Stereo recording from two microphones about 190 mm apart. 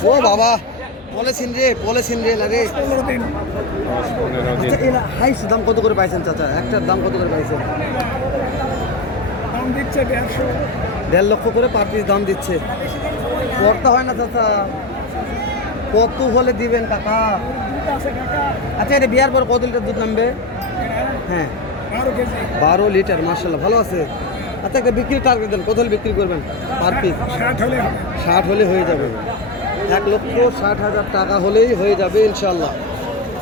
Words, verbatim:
ও বাবা পলিসিন রে পলিসিন রে লাগে আচ্ছা এলা হাইস দাম কত করে পাইছেন চাচা একটার দাম কত করে পাইছেন দাম দিচ্ছে দেড়শো দেড় লক্ষ করে পার পিস দাম দিচ্ছে পড়তে হয় না চাচা কত হলে দিবেন কাকা আচ্ছা এটা বিয়ার পর কত লিটার দুধ নামবে হ্যাঁ বারো লিটার মাশাআল্লাহ ভালো আছে আচ্ছা একটা বিক্রির টার্গেট দেন কত হলে বিক্রি করবেন পার পিস ষাট হলে ষাট হলে হয়ে যাবে এক লক্ষ ষাট হাজার টাকা হলেই হয়ে যাবে ইনশাআল্লাহ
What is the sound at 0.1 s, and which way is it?
Speech, 60° left (ahead or behind).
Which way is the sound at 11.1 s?
65° left (ahead or behind).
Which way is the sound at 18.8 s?
55° left (ahead or behind).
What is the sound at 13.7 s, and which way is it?
Speech, 70° left (ahead or behind).